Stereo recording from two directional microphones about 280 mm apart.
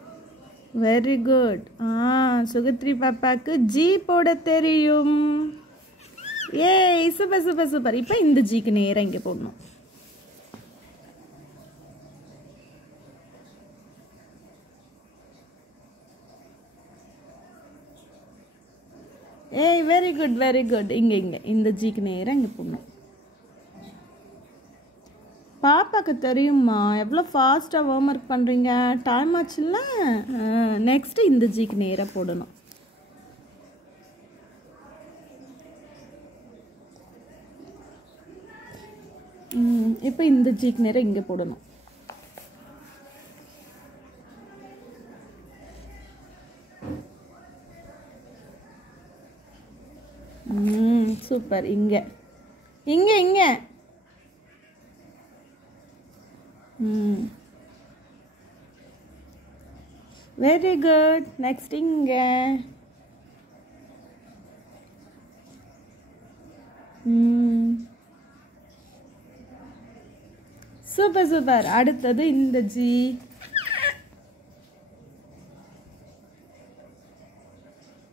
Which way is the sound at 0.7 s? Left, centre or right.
Centre.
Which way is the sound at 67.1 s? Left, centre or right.
Left.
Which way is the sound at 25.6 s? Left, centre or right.
Centre.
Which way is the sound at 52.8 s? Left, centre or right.
Centre.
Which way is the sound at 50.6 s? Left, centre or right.
Centre.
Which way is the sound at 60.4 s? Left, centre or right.
Left.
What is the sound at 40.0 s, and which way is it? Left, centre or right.
Speech, centre.